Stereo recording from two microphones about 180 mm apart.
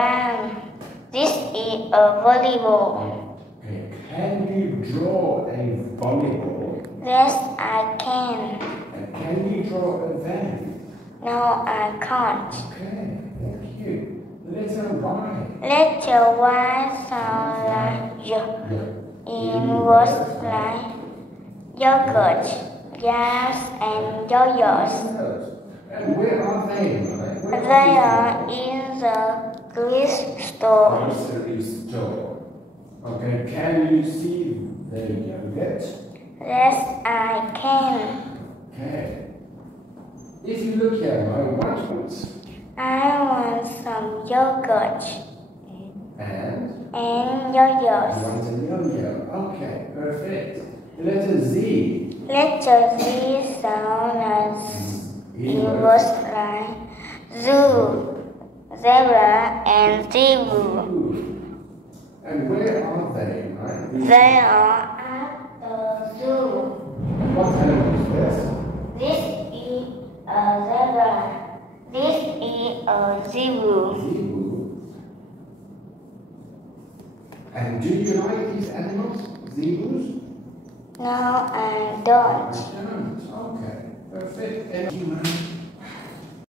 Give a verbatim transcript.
Um, this is a volleyball. Okay. Can you draw a volleyball? Yes, I can. And can you draw a van? No, I can't. Okay, thank you. Letter Y. Letter Y sounds like y. In words like yogurt, gas, and yo-yos. And where are they? Where they are in the grocery store. Grocery store. Okay, can you see the yogurt? Yes, I can. Okay. If you look here, I want I want some yogurt. And? And yo-yos. You want a yo-yo. Okay, perfect. Letter Z. Letter Z sounds as it was like zoo, zebra, and zebu. And where are they, right? They are at the zoo. What animal is this? This is a zebra. This is a zebu. Zebu. And do you like these animals, zebus? No, I don't. I don't. Okay, perfect. And you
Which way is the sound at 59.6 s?
60° right (ahead or behind).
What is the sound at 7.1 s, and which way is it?
A woman's voice, 10° left (ahead or behind).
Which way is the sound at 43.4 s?
10° left (ahead or behind).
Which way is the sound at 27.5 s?
10° left (ahead or behind).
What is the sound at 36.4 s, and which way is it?
A woman's voice, 10° left (ahead or behind).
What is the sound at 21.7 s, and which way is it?
A woman's voice, 10° left (ahead or behind).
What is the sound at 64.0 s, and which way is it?
Speech, 45° right (ahead or behind).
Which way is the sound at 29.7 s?
15° left (ahead or behind).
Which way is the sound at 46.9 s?
10° left (ahead or behind).